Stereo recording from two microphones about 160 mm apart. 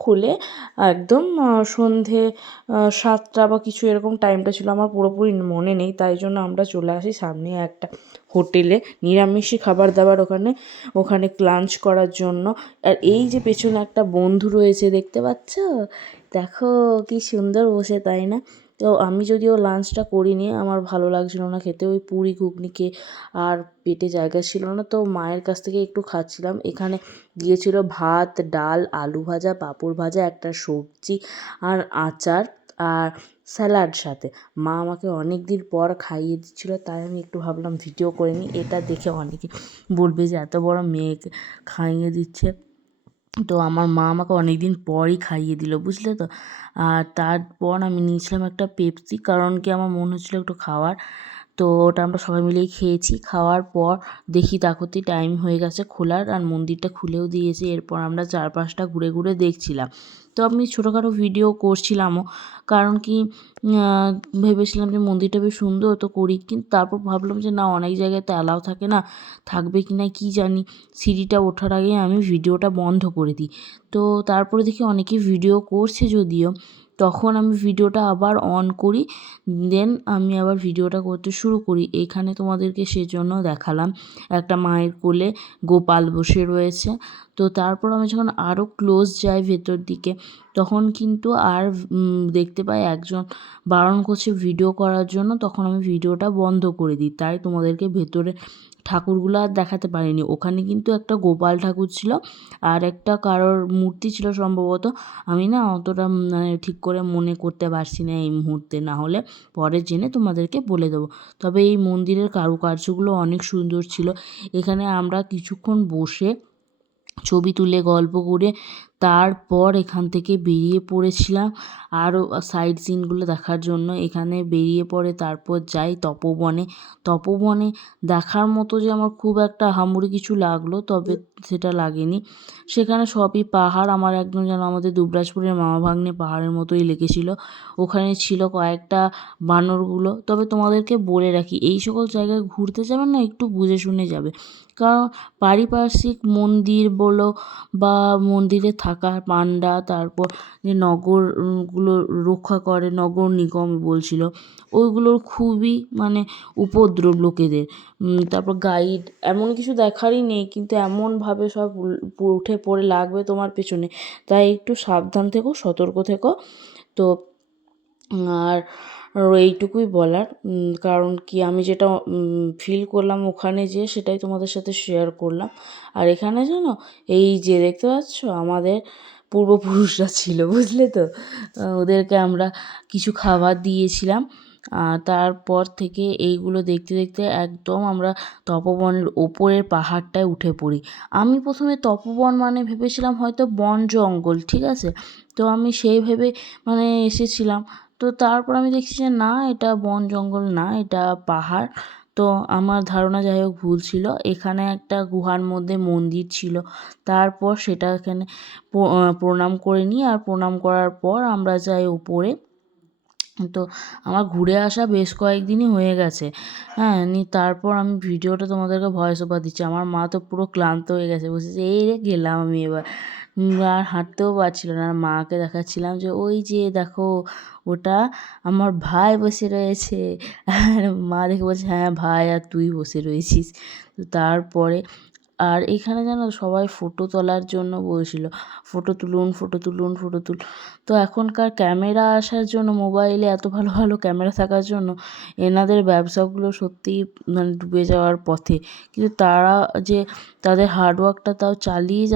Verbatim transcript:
খুলে একদম সন্ধে সাতটা বা কিছু এরকম টাইমটা ছিল, আমার পুরোপুরি মনে নেই। তাই জন্য আমরা চলে আসি সামনে একটা হোটেলে নিরামিষই খাবার দাবার ওখানে ওখানে লাঞ্চ করার জন্য। আর এই যে পেছনে একটা বন্ধু রয়েছে দেখতে পাচ্ছ, দেখো কি সুন্দর বসে, তাই না? তো আমি যদিও লাঞ্চটা করিনি, আমার ভালো লাগছিল না খেতে, ওই পুরি ঘুগনিকে আর পেটে জায়গা ছিল না, তো মায়ের কাছ থেকে একটু খাচ্ছিলাম। এখানে দিয়েছিল ভাত, ডাল, আলু ভাজা, পাঁপড় ভাজা, একটা সবজি আর আচার আর স্যালাড সাথে। মা আমাকে অনেক দিন পর খাইয়ে দিচ্ছিলো, তাই আমি একটু ভাবলাম ভিডিও করে নিই। এটা দেখে অনেকে বলবে যে এত বড় মেয়েকে খাইয়ে দিচ্ছে, তো আমার মা আমাকে অনেক দিন পরই খাইয়ে দিল, বুঝলে তো। আর তারপর আমি নিয়েছিলাম একটা পেপসি, কারণ কি আমার মনে হচ্ছিলো একটু খাওয়ার, তো ওটা আমরা সবাই মিলেই খেয়েছি। খাওয়ার পর দেখি তাকতি টাইম হয়ে গেছে খোলার, আর মন্দিরটা খুলেও দিয়েছে। এরপর আমরা চারপাশটা ঘুরে ঘুরে দেখছিলাম। তো আমি ছোটোখাটো ভিডিও করছিলামও, কারণ কি ভেবেছিলাম যে মন্দিরটা বেশ সুন্দর তো করি, কিন্তু তারপর ভাবলাম যে না, অনেক জায়গায় তো অ্যালাউ থাকে না, থাকবে কি না কি জানি। সিঁড়িটা ওঠার আগে আমি ভিডিওটা বন্ধ করে দিই। তো তারপরে দেখি অনেকেই ভিডিও করছে যদিও, তখন আমি ভিডিওটা আবার অন করি, দেন আমি আবার ভিডিওটা করতে শুরু করি। এখানে তোমাদেরকে সেজন্য দেখালাম একটা মায়ের কোলে গোপাল বসে রয়েছে। তো তারপর আমি যখন আরও ক্লোজ যাই ভেতর দিকে, তখন কিন্তু আর দেখতে পাই একজন বারণ করছে ভিডিও করার জন্য, তখন আমি ভিডিওটা বন্ধ করে দিই। তাই তোমাদেরকে ভেতরে ঠাকুরগুলো আর দেখাতে পারিনি। ওখানে কিন্তু একটা গোপাল ঠাকুর ছিল আর একটা কারোর মূর্তি ছিল সম্ভবত, আমি না অতটা মানে ঠিক করে মনে করতে পারছি না এই মুহূর্তে, না হলে পরে জেনে তোমাদেরকে বলে দেবো। তবে এই মন্দিরের কারুকার্যগুলো অনেক সুন্দর ছিল। এখানে আমরা কিছুক্ষণ বসে ছবি তুলে গল্প করে তারপর এখান থেকে বেরিয়ে পড়েছিলাম আরও সাইড সিনগুলো দেখার জন্য। এখানে বেরিয়ে পড়ে তারপর যাই তপবনে। তপবনে দেখার মতো যে আমার খুব একটা আহামরি কিছু লাগলো, তবে সেটা লাগেনি। সেখানে সবই পাহাড়, আমার একদম যেন আমাদের দুবরাজপুরের মামা ভাগ্নে পাহাড়ের মতোই লেগেছিল। ওখানে ছিল কয়েকটা বানরগুলো। তবে তোমাদেরকে বলে রাখি, এই সকল জায়গায় ঘুরতে যাবেন না, একটু বুঝে শুনে যাবে, কারণ পারিপার্শ্বিক মন্দির বলো বা মন্দিরে থাকা পান্ডা, তারপর যে নগরগুলো রক্ষা করে নগর নিগম বলছিল, ওইগুলোর খুবই মানে উপদ্রব লোকেদের। তারপর গাইড এমন কিছু দেখারই নেই, কিন্তু এমনভাবে সব উঠে পড়ে লাগবে তোমার পেছনে, তাই একটু সাবধান থেকো, সতর্ক থেকো। তো আর এইটুকুই বলার, কারণ কি আমি যেটা ফিল করলাম ওখানে যে, সেটাই তোমাদের সাথে শেয়ার করলাম। আর এখানে জানো, এই যে দেখতে পাচ্ছ আমাদের পূর্বপুরুষরা ছিল, বুঝলে তো, ওদেরকে আমরা কিছু খাবার দিয়েছিলাম। তারপর থেকে এইগুলো দেখতে দেখতে একদম আমরা তপবনের ওপরের পাহাড়টায় উঠে পড়ি। আমি প্রথমে তপবন মানে ভেবেছিলাম হয়তো বন জঙ্গল, ঠিক আছে, তো আমি সেই ভেবে মানে এসেছিলাম। তো তারপর আমি দেখছি যে না, এটা বন জঙ্গল না, এটা পাহাড়। তো আমার ধারণা যাই হোক ভুল ছিল। এখানে একটা গুহার মধ্যে মন্দির ছিল। তারপর সেটা এখানে প্রণাম করে নিই, আর প্রণাম করার পর আমরা যাই উপরে। তো আমার ঘুরে আসা বেশ কয়েকদিনই হয়ে গেছে, হ্যাঁ। নি তারপর আমি ভিডিওটা তোমাদেরকে ভয়েস ওভার দিচ্ছি। আমার মা তো পুরো ক্লান্ত হয়ে গেছে, বসেছে এই রে গেলাম আমি এবার, আর হাঁটতেও পারছিল না। আর মাকে দেখাচ্ছিলাম যে ওই যে দেখো ওটা আমার ভাই বসে রয়েছে। আর মা দেখে বলছে হ্যাঁ ভাই আর তুই বসে রয়েছিস। তো তারপরে আর এখানে যেন সবাই ফটো তোলার জন্য বলছিল, ফটো তুলুন ফটো তুলুন ফটো তুল। তো এখনকার ক্যামেরা আসার জন্য, মোবাইলে এত ভালো ভালো ক্যামেরা থাকার জন্য এনাদের ব্যবসাগুলো সত্যিই মানে ডুবে যাওয়ার পথে, কিন্তু তারা যে তাদের হার্ডওয়ার্কটা তাও চালিয়ে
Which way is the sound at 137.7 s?
35° right (ahead or behind).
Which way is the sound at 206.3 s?
40° right (ahead or behind).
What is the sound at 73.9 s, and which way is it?
Speech, 30° right (ahead or behind).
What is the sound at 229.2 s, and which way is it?
Speech, 35° right (ahead or behind).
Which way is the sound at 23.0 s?
30° right (ahead or behind).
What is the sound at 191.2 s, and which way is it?
Speech, 25° right (ahead or behind).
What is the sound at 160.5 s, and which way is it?
Speech, 35° right (ahead or behind).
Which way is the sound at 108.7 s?
45° right (ahead or behind).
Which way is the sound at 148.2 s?
30° right (ahead or behind).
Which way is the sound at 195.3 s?
30° right (ahead or behind).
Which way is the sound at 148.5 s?
40° right (ahead or behind).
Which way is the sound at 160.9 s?
25° right (ahead or behind).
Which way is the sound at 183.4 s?
35° right (ahead or behind).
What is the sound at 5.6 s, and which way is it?
A woman's voice, 35° right (ahead or behind).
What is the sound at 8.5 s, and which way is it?
Speech, 45° right (ahead or behind).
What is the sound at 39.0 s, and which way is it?
Speech, 40° right (ahead or behind).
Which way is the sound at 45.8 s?
45° right (ahead or behind).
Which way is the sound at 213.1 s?
25° right (ahead or behind).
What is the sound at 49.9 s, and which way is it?
Speech, 30° right (ahead or behind).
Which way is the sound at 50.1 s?
45° right (ahead or behind).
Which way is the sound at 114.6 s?
35° right (ahead or behind).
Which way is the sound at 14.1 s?
15° right (ahead or behind).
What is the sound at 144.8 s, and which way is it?
Speech, 35° right (ahead or behind).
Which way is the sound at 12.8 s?
40° right (ahead or behind).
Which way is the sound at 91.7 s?
35° right (ahead or behind).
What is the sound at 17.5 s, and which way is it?
Speech, 35° right (ahead or behind).